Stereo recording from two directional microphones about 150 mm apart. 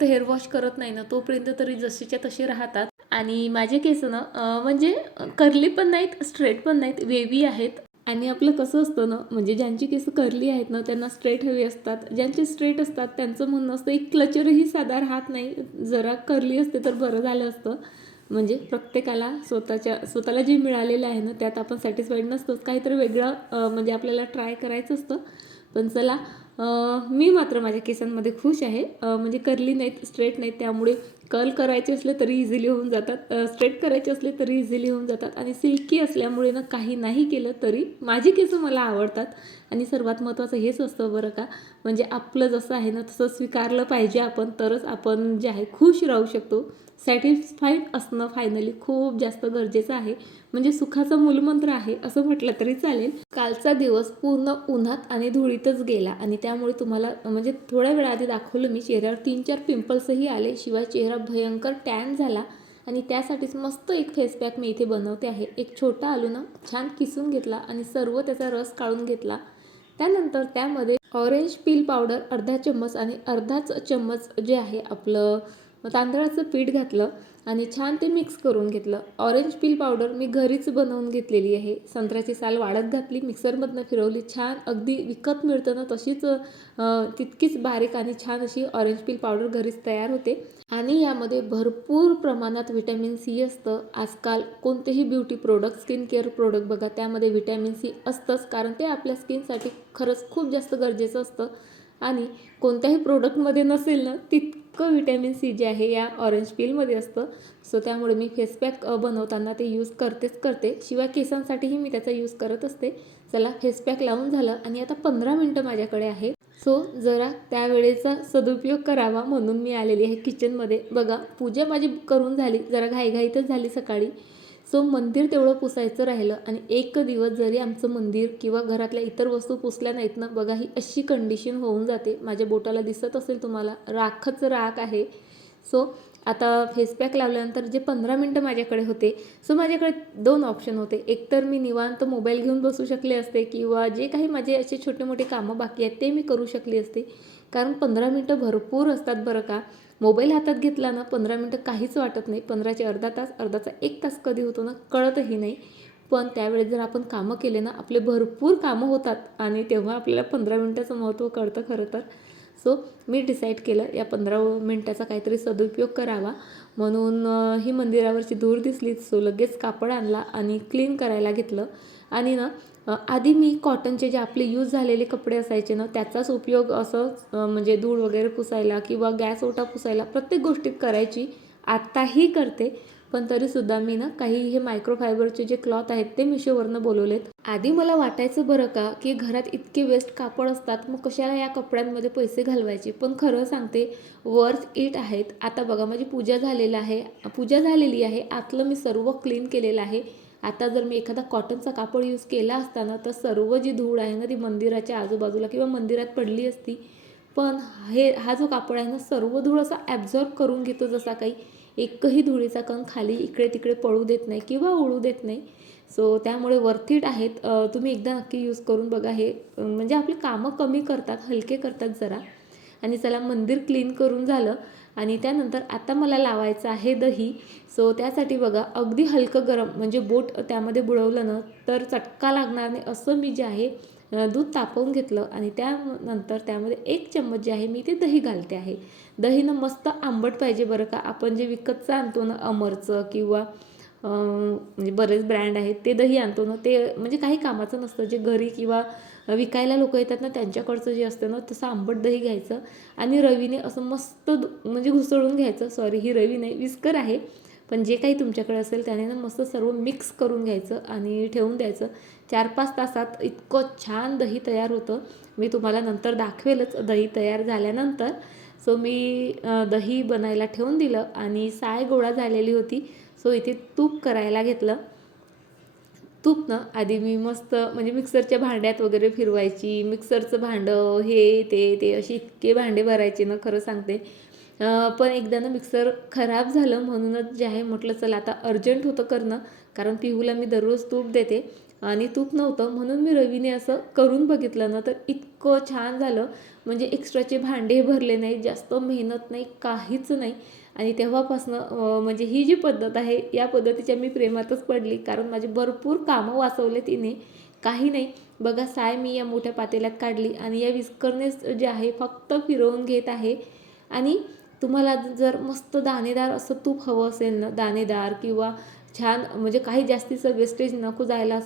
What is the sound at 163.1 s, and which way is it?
A woman's voice, 40° right (ahead or behind).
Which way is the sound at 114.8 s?
40° right (ahead or behind).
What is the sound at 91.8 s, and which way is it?
A woman's voice, 35° right (ahead or behind).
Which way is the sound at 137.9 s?
35° right (ahead or behind).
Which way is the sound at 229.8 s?
50° right (ahead or behind).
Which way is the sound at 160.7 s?
35° right (ahead or behind).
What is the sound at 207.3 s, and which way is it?
A woman's voice, 55° right (ahead or behind).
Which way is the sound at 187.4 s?
60° right (ahead or behind).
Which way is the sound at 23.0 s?
35° right (ahead or behind).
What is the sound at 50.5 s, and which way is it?
A woman's voice, 25° right (ahead or behind).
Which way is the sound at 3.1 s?
40° right (ahead or behind).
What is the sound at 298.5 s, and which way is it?
A woman's voice, 50° right (ahead or behind).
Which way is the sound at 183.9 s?
35° right (ahead or behind).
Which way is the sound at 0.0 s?
60° right (ahead or behind).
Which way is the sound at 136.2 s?
35° right (ahead or behind).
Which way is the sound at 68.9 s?
35° right (ahead or behind).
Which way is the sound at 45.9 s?
35° right (ahead or behind).